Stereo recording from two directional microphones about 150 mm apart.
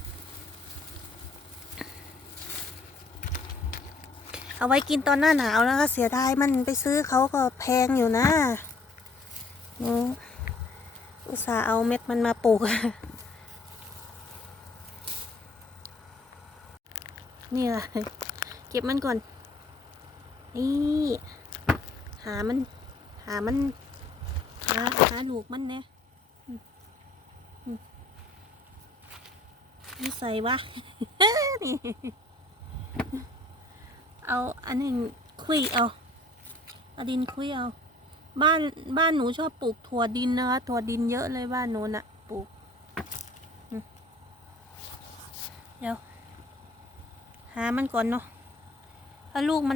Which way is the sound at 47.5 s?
10° right (ahead or behind).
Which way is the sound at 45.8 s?
10° right (ahead or behind).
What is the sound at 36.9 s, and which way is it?
Speech, 35° right (ahead or behind).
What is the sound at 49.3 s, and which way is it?
A woman's voice, centre (ahead or behind).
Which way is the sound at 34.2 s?
20° right (ahead or behind).